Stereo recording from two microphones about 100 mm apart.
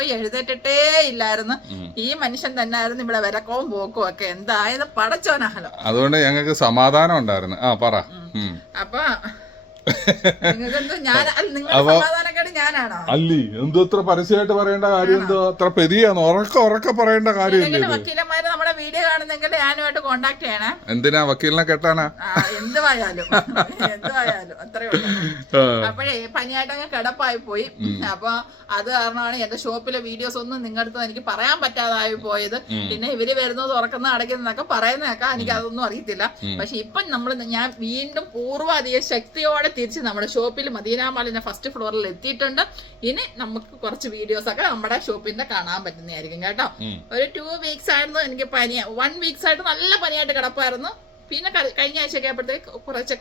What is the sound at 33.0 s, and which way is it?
Speech, 45° right (ahead or behind).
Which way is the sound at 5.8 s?
40° right (ahead or behind).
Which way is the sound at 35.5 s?
35° right (ahead or behind).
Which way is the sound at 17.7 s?
30° right (ahead or behind).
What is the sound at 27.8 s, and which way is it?
A woman's voice, 40° right (ahead or behind).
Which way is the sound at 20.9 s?
45° right (ahead or behind).